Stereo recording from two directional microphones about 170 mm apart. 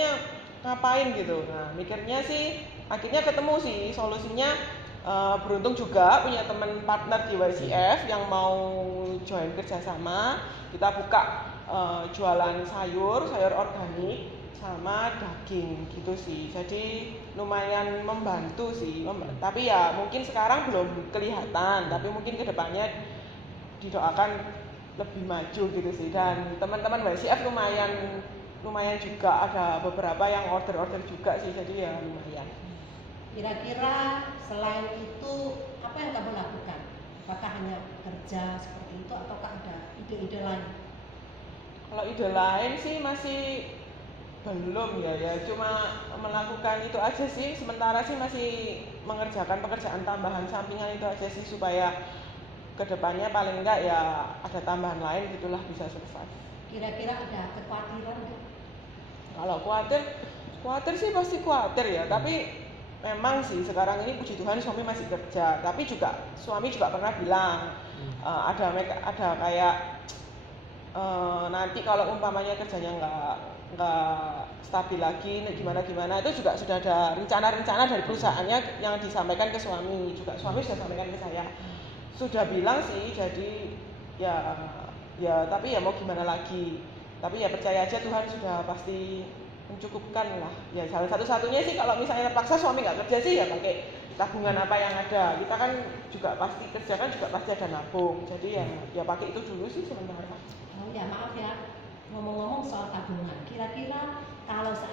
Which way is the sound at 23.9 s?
25° left (ahead or behind).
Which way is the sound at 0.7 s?
25° left (ahead or behind).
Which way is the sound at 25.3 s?
25° left (ahead or behind).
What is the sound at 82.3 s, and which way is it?
A man's voice, 25° left (ahead or behind).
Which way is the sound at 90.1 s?
25° left (ahead or behind).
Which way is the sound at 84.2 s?
25° left (ahead or behind).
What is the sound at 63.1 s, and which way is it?
A man's voice, 25° left (ahead or behind).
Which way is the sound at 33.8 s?
45° left (ahead or behind).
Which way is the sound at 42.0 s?
25° left (ahead or behind).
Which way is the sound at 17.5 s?
25° left (ahead or behind).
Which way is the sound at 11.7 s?
25° left (ahead or behind).